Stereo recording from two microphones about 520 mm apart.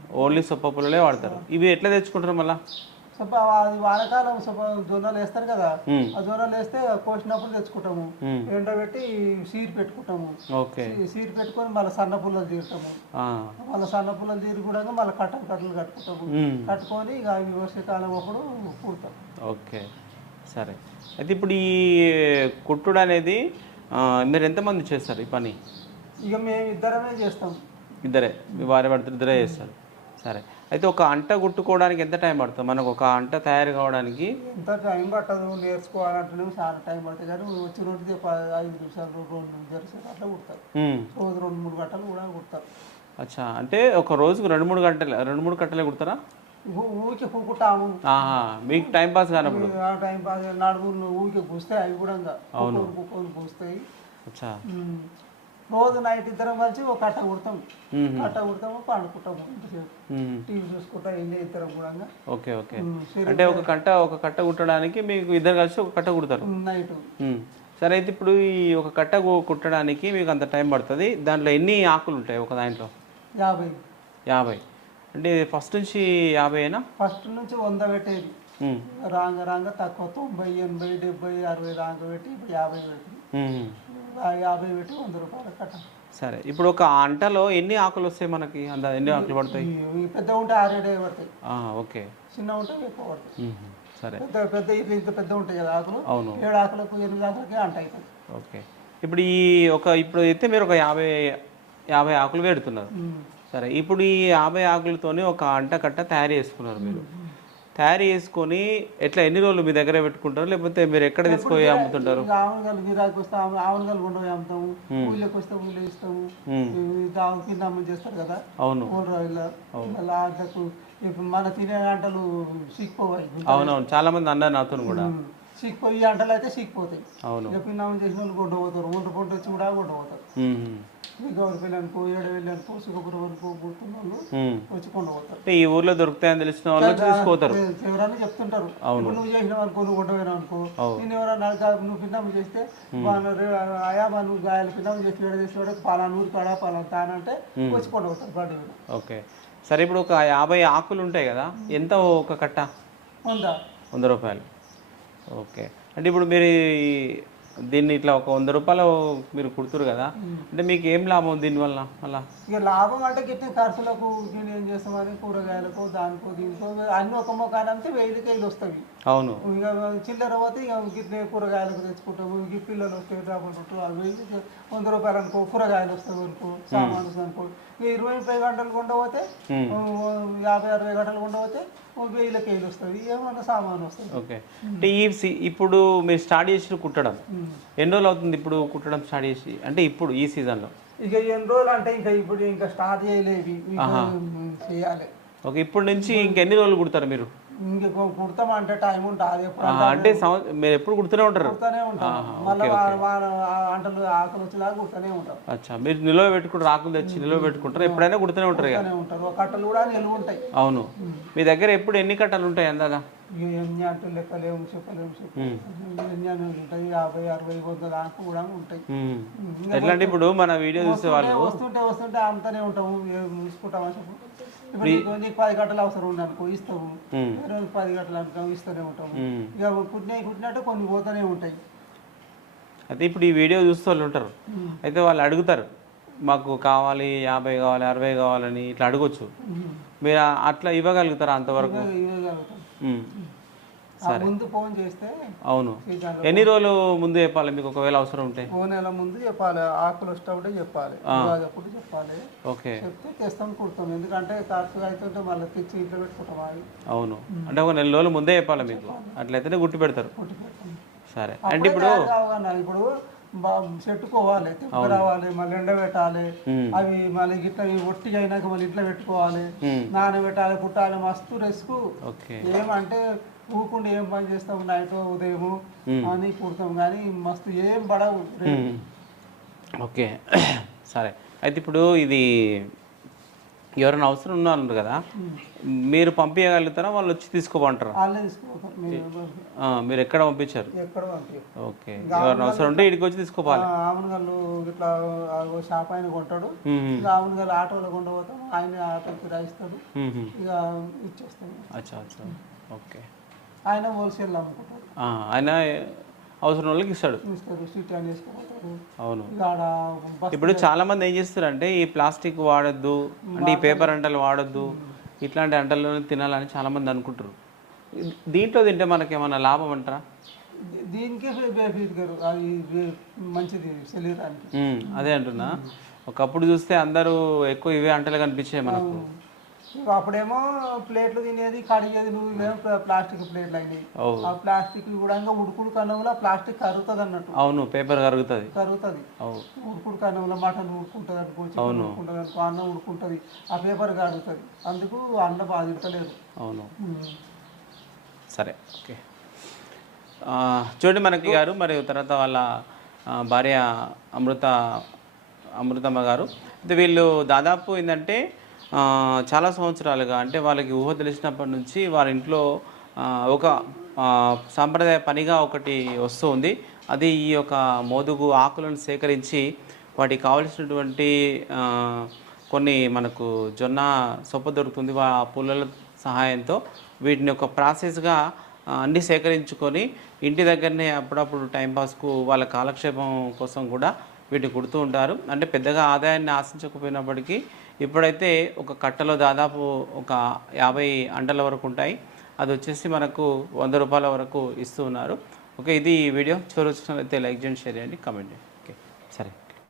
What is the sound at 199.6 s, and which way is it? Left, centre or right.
A man's voice, right.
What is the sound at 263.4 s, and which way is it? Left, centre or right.
A man's voice, left.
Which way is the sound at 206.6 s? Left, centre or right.
Right.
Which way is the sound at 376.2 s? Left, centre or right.
Centre.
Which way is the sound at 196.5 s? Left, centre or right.
Right.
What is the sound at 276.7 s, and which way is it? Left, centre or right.
A man's voice, left.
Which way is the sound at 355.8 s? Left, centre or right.
Centre.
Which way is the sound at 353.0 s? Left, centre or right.
Centre.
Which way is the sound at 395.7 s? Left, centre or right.
Centre.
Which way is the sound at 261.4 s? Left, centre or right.
Left.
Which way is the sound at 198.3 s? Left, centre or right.
Left.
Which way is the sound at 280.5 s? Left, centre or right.
Centre.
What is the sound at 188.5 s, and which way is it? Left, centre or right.
A man's voice, right.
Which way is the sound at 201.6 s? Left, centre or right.
Left.